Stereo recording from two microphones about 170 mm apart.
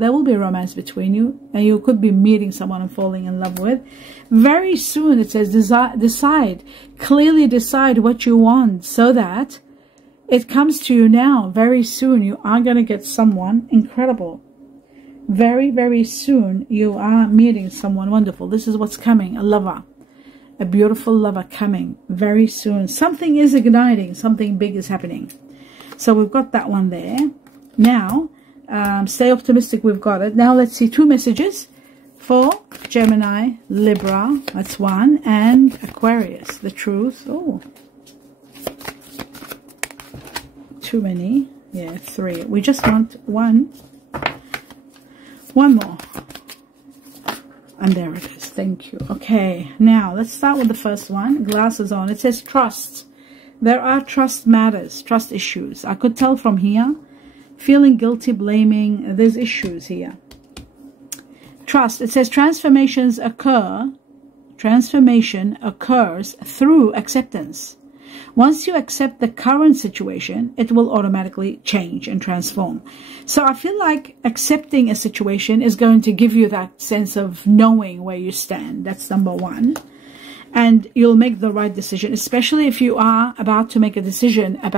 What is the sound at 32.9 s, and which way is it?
Speech, 55° right (ahead or behind).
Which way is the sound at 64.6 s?
40° right (ahead or behind).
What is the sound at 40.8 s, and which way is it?
Speech, 40° right (ahead or behind).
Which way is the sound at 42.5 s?
45° right (ahead or behind).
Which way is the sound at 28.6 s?
40° right (ahead or behind).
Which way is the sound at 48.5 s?
25° right (ahead or behind).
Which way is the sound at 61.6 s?
40° right (ahead or behind).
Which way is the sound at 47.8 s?
45° right (ahead or behind).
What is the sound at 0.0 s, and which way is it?
Speech, 30° right (ahead or behind).